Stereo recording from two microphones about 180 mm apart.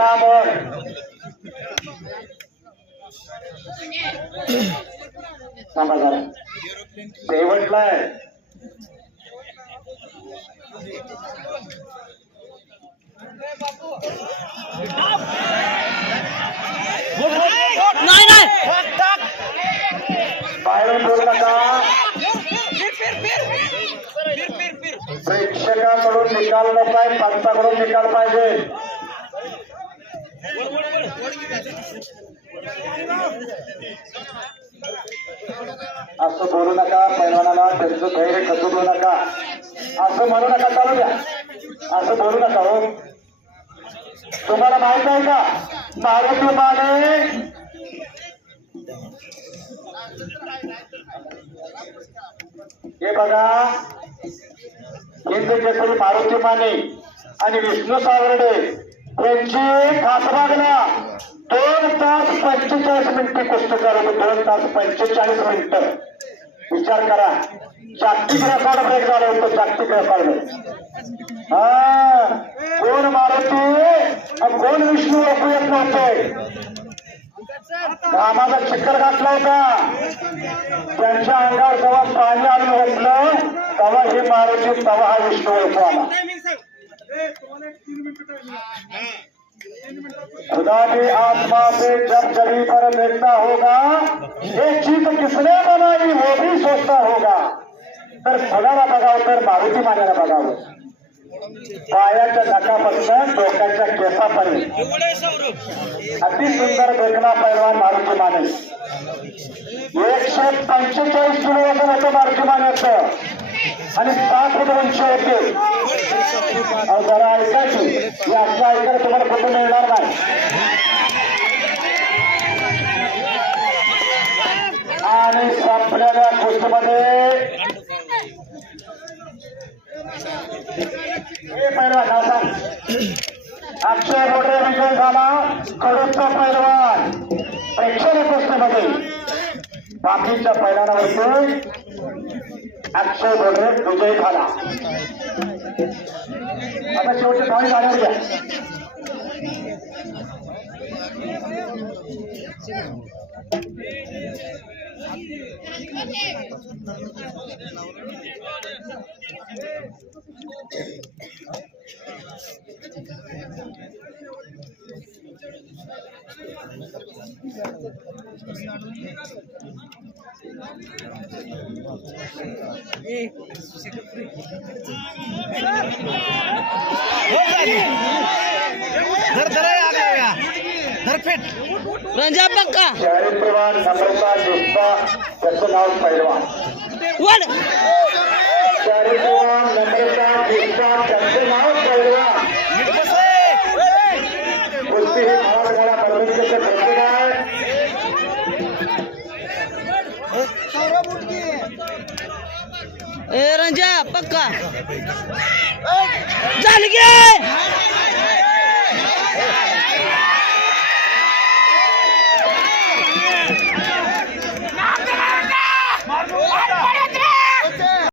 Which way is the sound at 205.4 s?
20° left (ahead or behind).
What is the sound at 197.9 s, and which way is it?
Chatter, 35° left (ahead or behind).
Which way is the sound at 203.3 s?
50° left (ahead or behind).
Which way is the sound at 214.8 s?
Centre (ahead or behind).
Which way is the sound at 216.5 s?
5° right (ahead or behind).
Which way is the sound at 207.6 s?
65° left (ahead or behind).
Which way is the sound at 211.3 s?
60° left (ahead or behind).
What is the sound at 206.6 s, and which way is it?
A man's voice, 50° left (ahead or behind).